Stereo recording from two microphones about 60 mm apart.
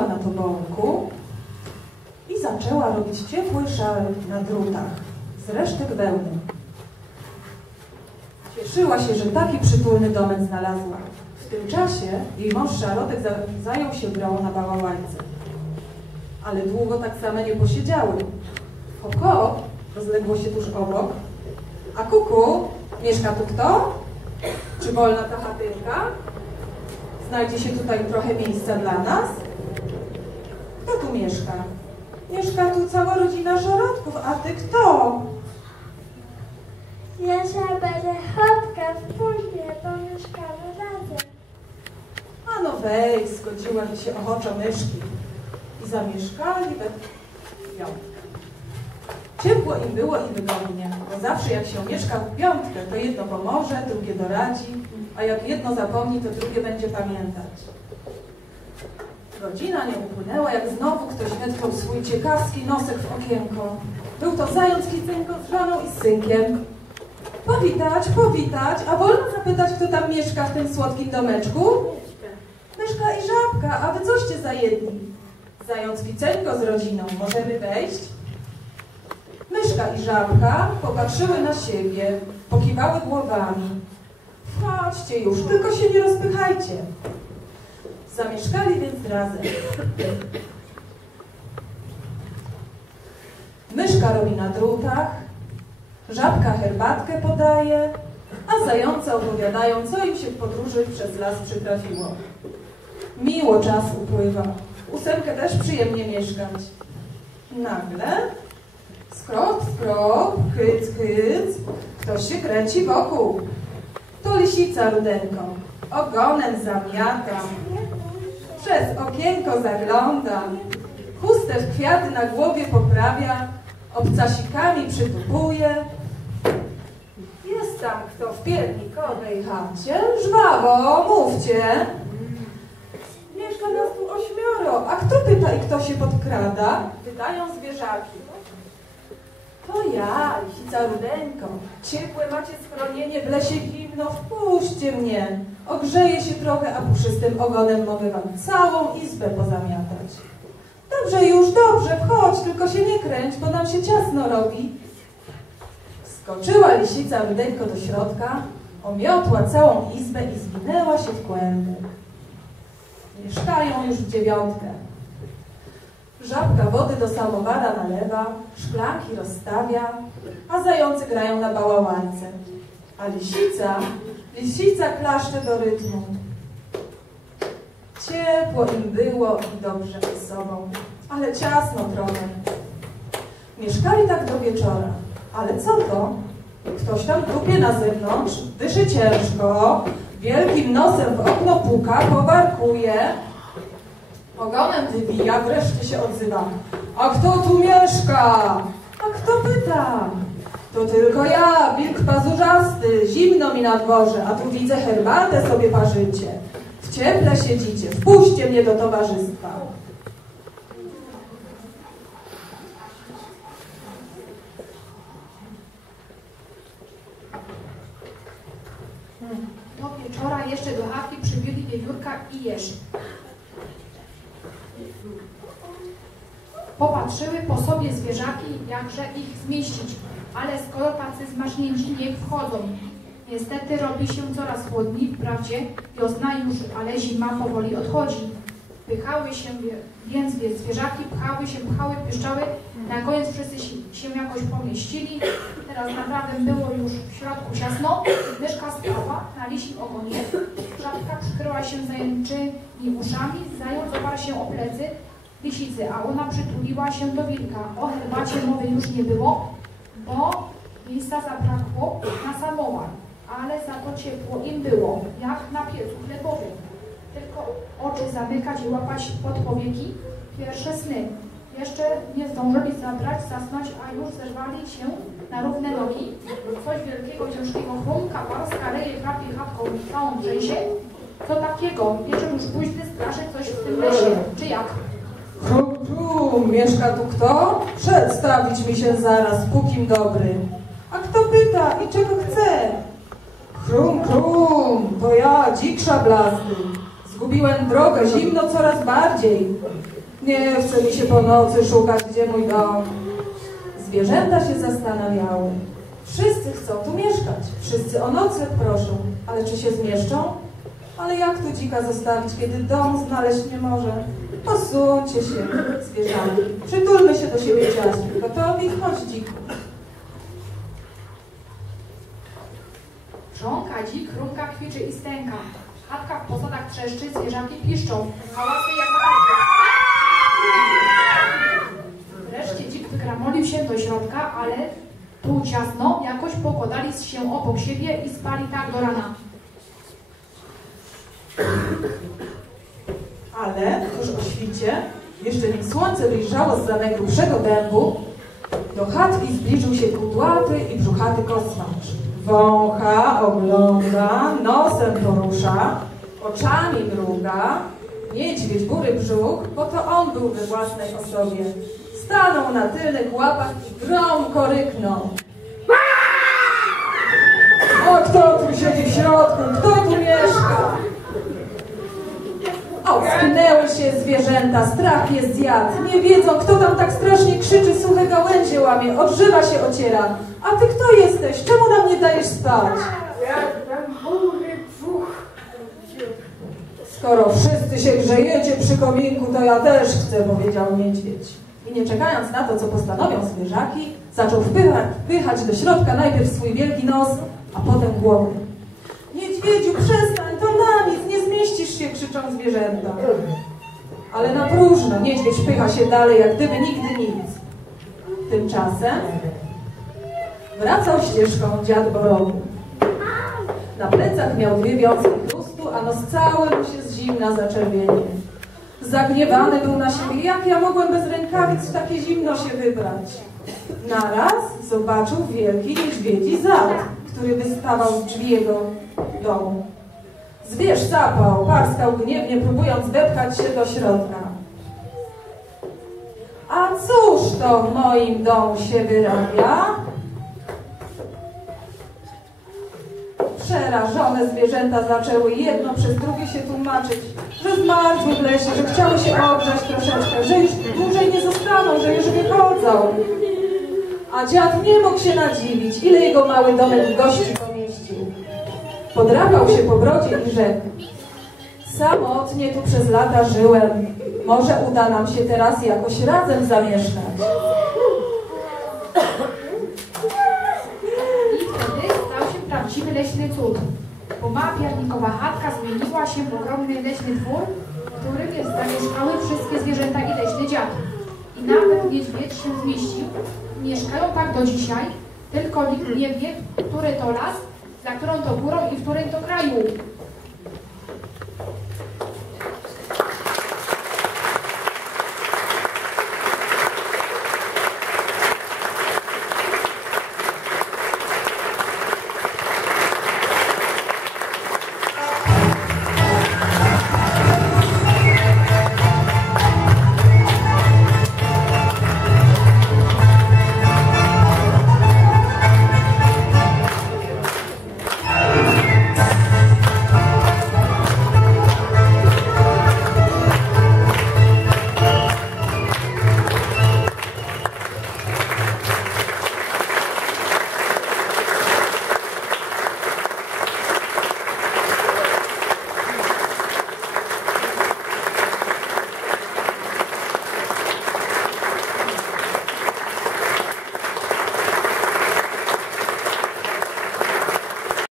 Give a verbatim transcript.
na tobołku i zaczęła robić ciepły szal na drutach z resztek wełny. Cieszyła się, że taki przytulny domek znalazła. W tym czasie jej mąż Szarlotek zajął się grą na bałałajce. Ale długo tak same nie posiedziały. Koko rozległo się tuż obok. A kuku, mieszka tu kto? Czy wolna ta chatynka? Znajdzie się tutaj trochę miejsca dla nas? Kto tu mieszka? Mieszka tu cała rodzina Szarlotków, a ty kto? Nasza berechotka wspólnie, bo mieszkamy razem. A no weź, zgodziła mi się ochoczo myszki. I zamieszkali we piątkę. Ciepło im było i wygodnie, bo zawsze jak się mieszka w piątkę, to jedno pomoże, drugie doradzi, a jak jedno zapomni, to drugie będzie pamiętać. Godzina nie upłynęła, jak znowu ktoś wetknął swój ciekawski nosek w okienko. Był to zając Kicynko z żoną i z synkiem. Powitać, powitać, a wolno zapytać, kto tam mieszka w tym słodkim domeczku? Myszka i Żabka, a wy coście za jedni? Zając Kiceńko z rodziną, możemy wejść? Myszka i Żabka popatrzyły na siebie, pokiwały głowami. Chodźcie już, tylko się nie rozpychajcie. Zamieszkali więc razem. Myszka robi na drutach, Żabka herbatkę podaje, a zające opowiadają, co im się w podróży przez las przytrafiło. Miło czas upływa. Ósemkę też przyjemnie mieszkać. Nagle skrop, skrop, hyc, hyc, ktoś się kręci wokół. To lisica rudenko, ogonem zamiata, przez okienko zagląda, chustę w kwiaty na głowie poprawia, obcasikami przytupuje. Jest tam kto w piernikowej chacie? Żwawo, mówcie. Mieszka nas tu ośmioro, a kto pyta i kto się podkrada? Pytają zwierzaki. To ja, lisica rudenko. Ciepłe macie schronienie, w lesie zimno, wpuśćcie mnie. Ogrzeję się trochę, a puszystym ogonem mogę wam całą izbę pozamiatać. Dobrze już, dobrze, wchodź, tylko się nie kręć, bo nam się ciasno robi. Skoczyła lisica rudenko do środka, omiotła całą izbę i zwinęła się w kłęby. Mieszkają już w dziewiątkę. Żabka wody do samowara nalewa, szklanki rozstawia, a zające grają na bałałance. A lisica, lisica klaszcze do rytmu. Ciepło im było i dobrze ze sobą, ale ciasno trochę. Mieszkali tak do wieczora, ale co to? Ktoś tam tupie na zewnątrz, dyszy ciężko, wielkim nosem w okno puka, powarkuje, ogonem wybija, wreszcie się odzywa. A kto tu mieszka? A kto pyta? To tylko ja, wilk pazurzasty, zimno mi na dworze, a tu widzę herbatę sobie parzycie. W cieple siedzicie, wpuśćcie mnie do towarzystwa. Do wieczora jeszcze do chatki przybiegli wiewiórka i jeż. Popatrzyły po sobie zwierzaki, jakże ich zmieścić, ale skoro tacy zmarznięci niech wchodzą. Niestety robi się coraz chłodniej, wprawdzie wiosna już, ale zima powoli odchodzi. Pychały się, więc zwierzaki pchały się, pchały, piszczały, na koniec wszyscy się jakoś pomieścili. Teraz naprawdę było już w środku ciasno, myszka spała na lisim ogonie, Żabka przykryła się zajęczymi uszami, zając oparł się o plecy lisicy, a ona przytuliła się do wilka. O herbacie mowy już nie było, bo miejsca zabrakło na samowar, ale za to ciepło im było, jak na piecu chlebowym. Tylko oczy zamykać i łapać pod powieki pierwsze sny. Jeszcze nie zdążyli zabrać, zasnąć, a już zerwali się na równe nogi. Coś wielkiego, ciężkiego chrumka, warska, leje, chrapie chatką całą trzęsie. Co takiego? Wieczór już późny, straszy coś w tym lesie. Czy jak? Hru, hru, mieszka tu kto? Przedstawić mi się zaraz, pókim dobry. A kto pyta i czego chce? Krum, krum, to ja, dzik szablasty. Zgubiłem drogę, zimno coraz bardziej. Nie chce mi się po nocy szukać, gdzie mój dom. Zwierzęta się zastanawiały. Wszyscy chcą tu mieszkać, wszyscy o nocleg proszą, ale czy się zmieszczą? Ale jak tu dzika zostawić, kiedy dom znaleźć nie może? Posuńcie się, zwierzęta, przytulmy się do siebie ciaśni. Gotowi? Chodź, dziku. Chrząka dzik, chrumka kwiczy i stęka. Chatka w posadach trzeszczy, zwierzaki piszczą. Hałasy jak na Wreszcie dzik wykramolił się do środka, ale tu ciasno, jakoś pokładali się obok siebie i spali tak do rana. Ale tuż o świcie, jeszcze nim słońce wyjrzało zza najgrubszego dębu, do chatki zbliżył się kudłaty i brzuchaty kosmacz. Wącha, ogląda, nosem porusza, oczami mruga, niedźwiedź bury brzuch, bo to on był we własnej osobie. Stanął na tylnych łapach i gromko ryknął. O, kto tu siedzi w środku? Kto tu mieszka? O, spnęły się zwierzęta, strach je zjadł. Nie wiedzą, kto tam tak strasznie krzyczy, suche gałęzie łamie, od drzewa się ociera. A ty kto jesteś? Czemu nam nie dajesz spać? Ja tam bury brzuch. Skoro wszyscy się grzejecie przy kominku, to ja też chcę, powiedział niedźwiedź. I nie czekając na to, co postanowią zwierzaki, zaczął wpychać, wpychać do środka najpierw swój wielki nos, a potem głowę. Niedźwiedziu, przestań, to na nic, nie zmieścisz się, krzyczą zwierzęta. Ale na próżno niedźwiedź pycha się dalej, jak gdyby nigdy nic. Tymczasem wracał ścieżką dziad Borowy. Na plecach miał dwie wiązki chrustu, a nos cały mu się z zimna zaczerwienił. Zagniewany był na siebie, jak ja mogłem bez rękawic w takie zimno się wybrać. Naraz zobaczył wielki niedźwiedzi zad, który wystawał z drzwi jego domu. Zwierz sapał, parskał gniewnie, próbując wepchać się do środka. A cóż to w moim domu się wyrabia? Przerażone zwierzęta zaczęły jedno przez drugie się tłumaczyć, że zmarzły w lesie, że chciały się ogrzać troszeczkę, że już dłużej nie zostaną, że już wychodzą. A dziad nie mógł się nadziwić, ile jego mały domek gości pomieścił. Podrapał się po brodzie i rzekł: samotnie tu przez lata żyłem, może uda nam się teraz jakoś razem zamieszkać. Prawdziwy leśny cud, bo mała piernikowa chatka zmieniła się w ogromny leśny dwór, w którym zamieszkały wszystkie zwierzęta i leśny dziad. I nawet niedźwiedź się zmieścił. Mieszkają tak do dzisiaj, tylko nikt nie wie, który to las, za którą to górą i w którym to kraju.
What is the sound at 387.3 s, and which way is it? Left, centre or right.
A woman's voice, left.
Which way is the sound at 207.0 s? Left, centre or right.
Left.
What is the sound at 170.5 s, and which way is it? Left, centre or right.
A woman's voice, left.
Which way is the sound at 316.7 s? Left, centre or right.
Left.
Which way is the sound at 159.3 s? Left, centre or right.
Left.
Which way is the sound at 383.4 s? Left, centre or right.
Centre.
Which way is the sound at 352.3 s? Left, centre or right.
Centre.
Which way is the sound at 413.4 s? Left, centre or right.
Centre.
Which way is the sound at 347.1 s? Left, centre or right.
Left.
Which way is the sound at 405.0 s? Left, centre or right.
Left.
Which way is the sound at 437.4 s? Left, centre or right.
Left.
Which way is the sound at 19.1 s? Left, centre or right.
Left.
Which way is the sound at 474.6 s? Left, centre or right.
Left.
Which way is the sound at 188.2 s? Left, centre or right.
Left.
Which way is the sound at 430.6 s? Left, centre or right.
Left.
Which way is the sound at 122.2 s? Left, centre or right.
Left.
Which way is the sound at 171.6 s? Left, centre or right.
Left.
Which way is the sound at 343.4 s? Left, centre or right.
Left.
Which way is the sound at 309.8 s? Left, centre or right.
Left.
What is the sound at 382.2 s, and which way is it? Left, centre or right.
A woman's voice, left.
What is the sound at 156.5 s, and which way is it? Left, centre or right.
A woman's voice, left.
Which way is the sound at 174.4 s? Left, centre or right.
Left.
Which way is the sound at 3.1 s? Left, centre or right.
Left.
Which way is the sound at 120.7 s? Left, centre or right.
Left.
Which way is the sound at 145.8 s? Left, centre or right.
Left.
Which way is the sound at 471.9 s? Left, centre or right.
Centre.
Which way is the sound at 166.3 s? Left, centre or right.
Centre.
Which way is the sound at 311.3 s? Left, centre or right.
Left.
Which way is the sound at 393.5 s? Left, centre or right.
Left.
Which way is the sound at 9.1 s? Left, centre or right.
Left.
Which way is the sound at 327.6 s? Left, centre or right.
Left.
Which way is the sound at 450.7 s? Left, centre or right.
Left.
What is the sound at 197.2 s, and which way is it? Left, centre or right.
Speech, left.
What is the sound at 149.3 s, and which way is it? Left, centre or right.
A woman's voice, left.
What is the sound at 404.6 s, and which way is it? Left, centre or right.
A woman's voice, left.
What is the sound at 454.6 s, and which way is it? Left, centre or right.
A woman's voice, left.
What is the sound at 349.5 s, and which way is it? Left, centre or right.
Speech, left.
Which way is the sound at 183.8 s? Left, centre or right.
Left.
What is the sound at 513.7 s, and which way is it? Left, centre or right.
Music, left.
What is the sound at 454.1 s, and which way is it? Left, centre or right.
Female singing, left.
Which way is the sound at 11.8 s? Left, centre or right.
Left.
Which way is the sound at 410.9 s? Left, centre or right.
Left.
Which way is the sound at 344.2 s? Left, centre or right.
Left.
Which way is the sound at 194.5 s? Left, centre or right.
Left.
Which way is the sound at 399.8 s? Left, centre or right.
Left.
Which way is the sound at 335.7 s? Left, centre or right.
Left.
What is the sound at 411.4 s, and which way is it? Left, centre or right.
A woman's voice, left.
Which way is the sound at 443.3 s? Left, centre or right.
Left.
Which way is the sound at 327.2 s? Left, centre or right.
Left.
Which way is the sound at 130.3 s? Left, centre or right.
Left.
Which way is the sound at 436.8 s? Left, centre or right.
Left.